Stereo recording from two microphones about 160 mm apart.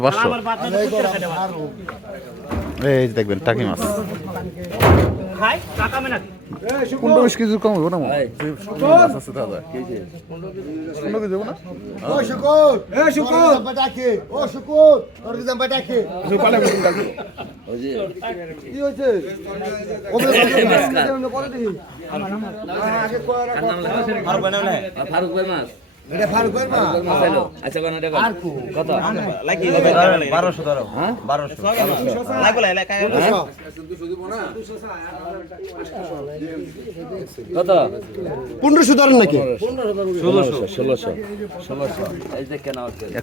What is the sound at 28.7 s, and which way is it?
A man's voice, 50° right (ahead or behind).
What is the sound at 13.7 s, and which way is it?
A man's voice, 20° right (ahead or behind).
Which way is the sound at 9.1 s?
10° right (ahead or behind).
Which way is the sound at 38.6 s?
50° left (ahead or behind).